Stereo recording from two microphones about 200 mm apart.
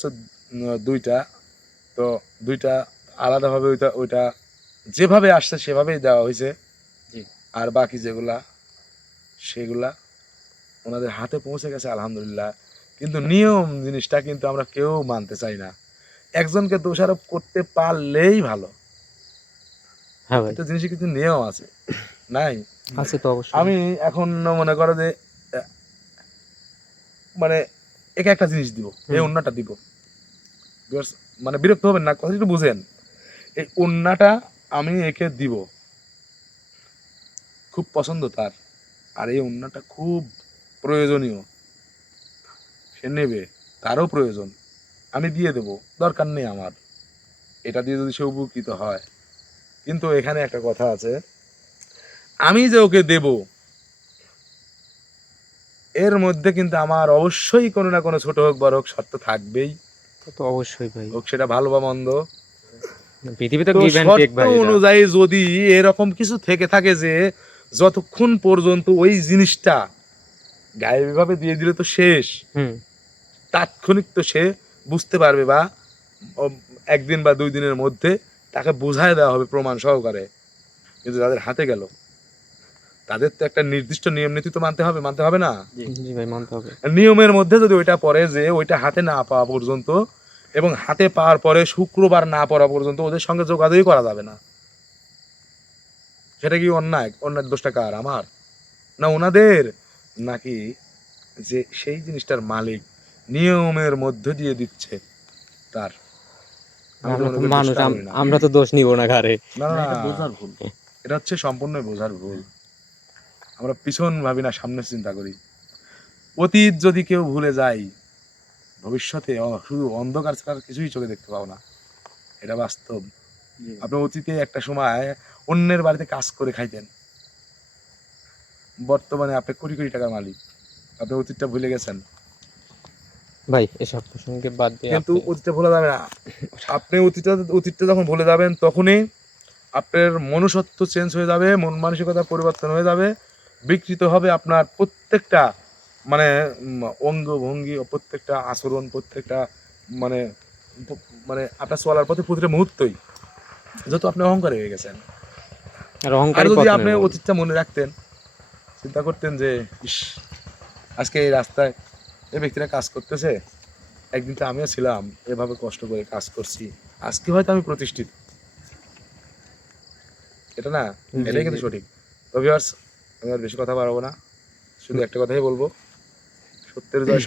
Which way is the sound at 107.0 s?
5° left (ahead or behind).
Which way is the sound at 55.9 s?
5° right (ahead or behind).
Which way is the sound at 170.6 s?
5° right (ahead or behind).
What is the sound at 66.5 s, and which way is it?
Speech, 5° right (ahead or behind).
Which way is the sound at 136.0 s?
5° left (ahead or behind).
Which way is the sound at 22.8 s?
25° left (ahead or behind).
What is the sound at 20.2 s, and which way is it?
Speech, 10° left (ahead or behind).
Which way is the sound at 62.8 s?
15° right (ahead or behind).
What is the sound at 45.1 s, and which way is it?
A man's voice, 5° right (ahead or behind).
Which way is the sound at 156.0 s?
10° left (ahead or behind).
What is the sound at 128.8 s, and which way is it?
Speech, centre (ahead or behind).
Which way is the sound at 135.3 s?
15° right (ahead or behind).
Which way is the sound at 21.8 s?
15° left (ahead or behind).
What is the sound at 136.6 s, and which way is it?
Speech, 15° right (ahead or behind).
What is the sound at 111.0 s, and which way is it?
Speech, 5° right (ahead or behind).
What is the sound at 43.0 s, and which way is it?
Cricket, centre (ahead or behind).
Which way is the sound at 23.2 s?
15° left (ahead or behind).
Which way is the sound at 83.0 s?
Centre (ahead or behind).